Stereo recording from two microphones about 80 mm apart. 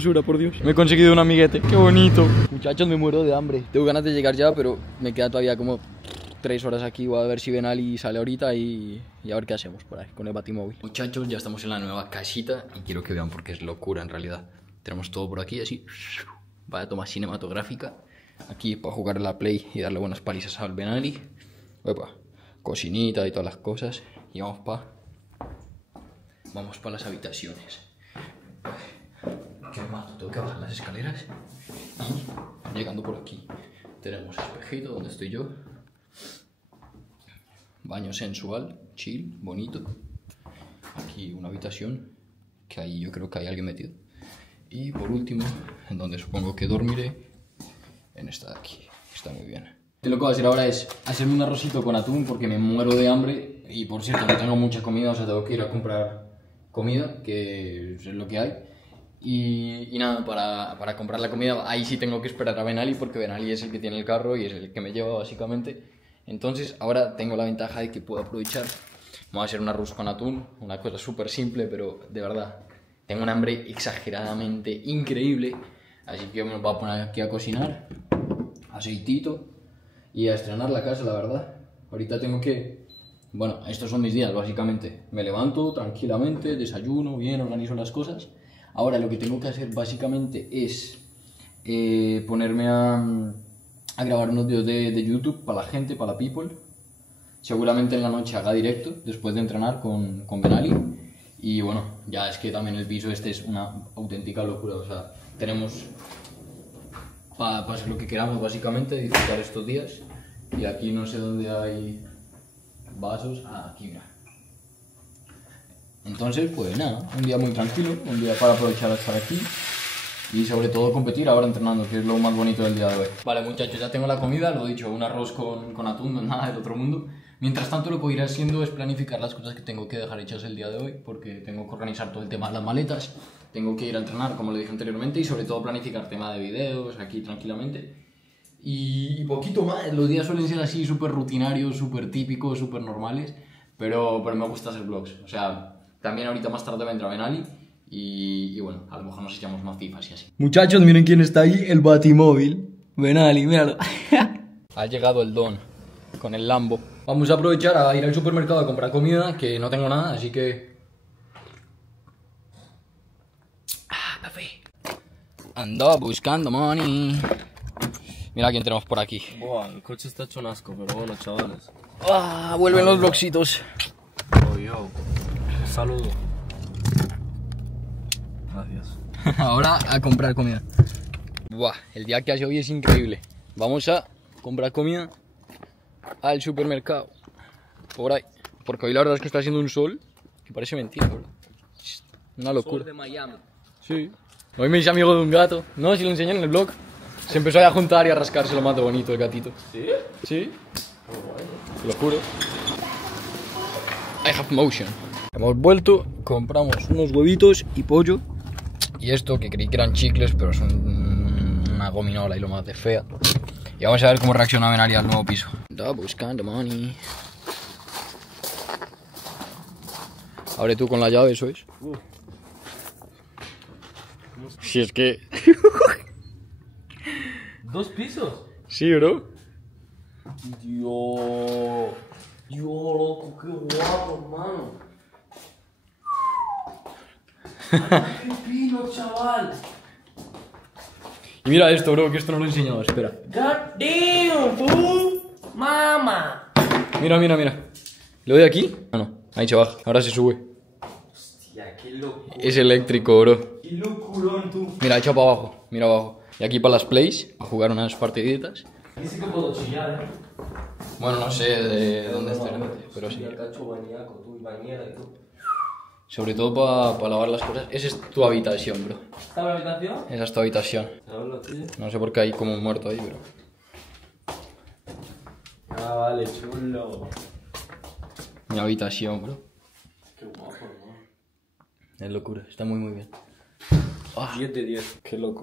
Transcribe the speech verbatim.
Por Dios, me he conseguido un amiguete, qué bonito. Muchachos, me muero de hambre. Tengo ganas de llegar ya, pero me queda todavía como tres horas aquí. Voy a ver si Benali sale ahorita y, y a ver qué hacemos por ahí con el batimóvil. Muchachos, ya estamos en la nueva casita y quiero que vean porque es locura en realidad. Tenemos todo por aquí así. Vaya toma cinematográfica. Aquí para jugar a la Play y darle buenas palizas al Benali. Opa, cocinita y todas las cosas. Y vamos para Vamos para las habitaciones. ¿Qué mato? Tengo que bajar las escaleras y llegando por aquí tenemos espejito donde estoy yo, baño sensual, chill, bonito. Aquí una habitación que ahí yo creo que hay alguien metido y por último en donde supongo que dormiré, en esta de aquí. Está muy bien. Lo que voy a hacer ahora es hacerme un arrocito con atún porque me muero de hambre y por cierto no tengo mucha comida, o sea tengo que ir a comprar comida, que es lo que hay. Y, y nada, para, para comprar la comida ahí sí tengo que esperar a Benali porque Benali es el que tiene el carro y es el que me lleva básicamente. Entonces ahora tengo la ventaja de que puedo aprovechar. Vamos a hacer un arroz con atún, una cosa súper simple, pero de verdad tengo un hambre exageradamente increíble. Así que me voy a poner aquí a cocinar, aceitito y a estrenar la casa, la verdad. Ahorita tengo que... Bueno, estos son mis días básicamente. Me levanto tranquilamente, desayuno, bien, organizo las cosas. Ahora lo que tengo que hacer básicamente es eh, ponerme a, a grabar unos videos de, de YouTube para la gente, para la people. Seguramente en la noche haga directo después de entrenar con, con Benali. Y bueno, ya es que también el piso este es una auténtica locura. O sea, tenemos para pa hacer lo que queramos básicamente, disfrutar estos días. Y aquí no sé dónde hay vasos. Ah, aquí mira. Entonces, pues nada, un día muy tranquilo, un día para aprovechar a estar aquí y sobre todo competir ahora entrenando, que es lo más bonito del día de hoy. Vale muchachos, ya tengo la comida, lo he dicho, un arroz con, con atún, no es nada del otro mundo. Mientras tanto lo que voy a ir haciendo es planificar las cosas que tengo que dejar hechas el día de hoy, porque tengo que organizar todo el tema de las maletas, tengo que ir a entrenar como le dije anteriormente y sobre todo planificar tema de videos aquí tranquilamente. Y poquito más, los días suelen ser así súper rutinarios, súper típicos, súper normales, pero, pero me gusta hacer vlogs, o sea... También ahorita más tarde vendrá Benali y, y bueno, a lo mejor nos echamos más fifas y así. Muchachos, miren quién está ahí, el batimóvil. Benali, míralo. Ha llegado el don con el Lambo. Vamos a aprovechar a ir al supermercado a comprar comida, que no tengo nada, así que... Ah, café. Ando buscando money. Mira quién tenemos por aquí. Buah, el coche está hecho un asco, pero bueno, chavales. Ah, vuelven los vlogsitos. Oh, yo. Saludo. Gracias. Ahora a comprar comida. Buah, el día que hace hoy es increíble. Vamos a comprar comida al supermercado. Por ahí. Porque hoy la verdad es que está haciendo un sol que parece mentira, ¿verdad? Una locura. Sol de Miami. Sí. Hoy me hice amigo de un gato. No, si lo enseñé en el blog. Se empezó a juntar y a rascarse lo más bonito el gatito. ¿Sí? Sí. Te lo juro. I have motion. Hemos vuelto, compramos unos huevitos y pollo. Y esto, que creí que eran chicles, pero son una gominola y lo más de fea. Y vamos a ver cómo reacciona Benali al nuevo piso. Está buscando money. Abre tú con la llave, eso es. Uh. Si es que... ¿Dos pisos? Sí, bro. Dios. Dios, loco, qué guapo, hermano. ¡Qué pino, chaval! Y mira esto, bro, que esto no lo he enseñado, espera. God damn, fool. Mama. Mira, mira, mira. ¿Le doy aquí? Ah, no, ahí se baja, ahora se sube. Hostia, qué locura. Es eléctrico, bro. Qué locurón, tú. Mira, echa para abajo, mira abajo. Y aquí para las plays, a jugar unas partiditas. Dice que puedo chillar, eh. Bueno, no sé de dónde está, pero sí. Sobre todo para pa lavar las cosas. Esa es tu habitación, bro. ¿Está la habitación? Esa es tu habitación. No sé por qué hay como un muerto ahí, bro. Ah, vale, chulo. Mi habitación, bro. Qué guapo, ¿no? Es locura, está muy muy bien. Ah, diez de diez. Qué locura.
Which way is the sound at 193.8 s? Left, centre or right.
Right.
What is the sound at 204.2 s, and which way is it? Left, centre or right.
Speech, centre.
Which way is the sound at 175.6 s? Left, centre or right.
Centre.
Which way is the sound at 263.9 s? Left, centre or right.
Centre.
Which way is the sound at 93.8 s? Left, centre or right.
Centre.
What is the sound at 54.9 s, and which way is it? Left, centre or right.
A man's voice, left.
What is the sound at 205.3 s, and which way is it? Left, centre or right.
Speech, left.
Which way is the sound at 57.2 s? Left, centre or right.
Centre.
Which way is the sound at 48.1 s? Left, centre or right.
Centre.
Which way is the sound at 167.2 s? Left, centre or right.
Left.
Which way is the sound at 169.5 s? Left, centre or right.
Centre.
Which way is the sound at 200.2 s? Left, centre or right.
Centre.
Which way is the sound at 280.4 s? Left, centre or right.
Right.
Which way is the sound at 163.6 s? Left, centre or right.
Centre.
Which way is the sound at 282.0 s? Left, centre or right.
Right.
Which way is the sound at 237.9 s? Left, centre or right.
Centre.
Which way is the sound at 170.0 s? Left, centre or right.
Centre.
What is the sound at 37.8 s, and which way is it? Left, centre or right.
A man's voice, centre.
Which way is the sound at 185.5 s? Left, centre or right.
Right.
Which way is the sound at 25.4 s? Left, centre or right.
Centre.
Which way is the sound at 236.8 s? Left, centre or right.
Centre.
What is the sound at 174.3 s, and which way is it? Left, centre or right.
Vehicle, centre.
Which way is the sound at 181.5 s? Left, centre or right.
Centre.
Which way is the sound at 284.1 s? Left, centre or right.
Centre.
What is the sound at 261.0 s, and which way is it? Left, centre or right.
Speech, centre.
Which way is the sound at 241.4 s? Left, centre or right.
Centre.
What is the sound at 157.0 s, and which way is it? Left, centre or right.
A man's voice, centre.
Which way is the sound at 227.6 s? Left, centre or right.
Centre.